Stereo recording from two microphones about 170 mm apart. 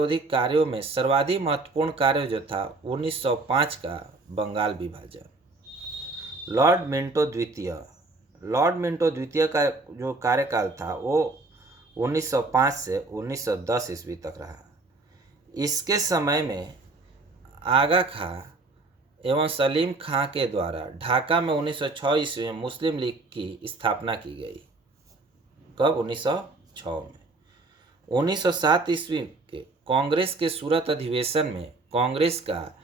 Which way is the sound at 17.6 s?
35° right (ahead or behind).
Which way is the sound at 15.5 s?
20° right (ahead or behind).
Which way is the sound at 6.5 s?
20° right (ahead or behind).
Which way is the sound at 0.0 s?
30° right (ahead or behind).